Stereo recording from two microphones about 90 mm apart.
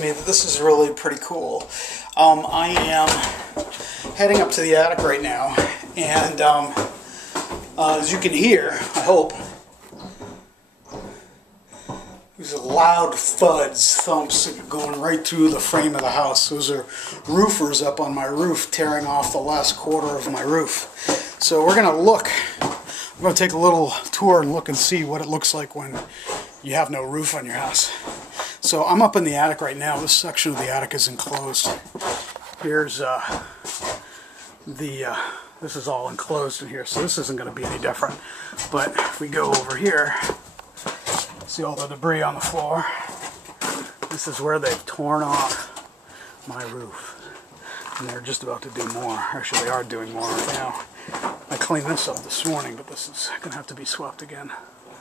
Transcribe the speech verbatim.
that this is really pretty cool. Um, I am heading up to the attic right now, and um, uh, as you can hear, I hope, there's loud thuds, thumps going right through the frame of the house. Those are roofers up on my roof tearing off the last quarter of my roof. So we're going to look, I'm going to take a little tour and look and see what it looks like when you have no roof on your house. So I'm up in the attic right now. This section of the attic is enclosed. Here's uh, the, uh, this is all enclosed in here, so this isn't going to be any different. But if we go over here, see all the debris on the floor? This is where they've torn off my roof. And they're just about to do more. Actually, they are doing more right now. I cleaned this up this morning, but this is going to have to be swept again.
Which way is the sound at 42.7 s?
15° left (ahead or behind).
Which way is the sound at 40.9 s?
25° left (ahead or behind).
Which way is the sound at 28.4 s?
10° right (ahead or behind).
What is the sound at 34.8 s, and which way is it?
Speech, 5° left (ahead or behind).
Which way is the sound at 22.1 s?
90° left.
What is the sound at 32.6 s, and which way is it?
Speech, 15° left (ahead or behind).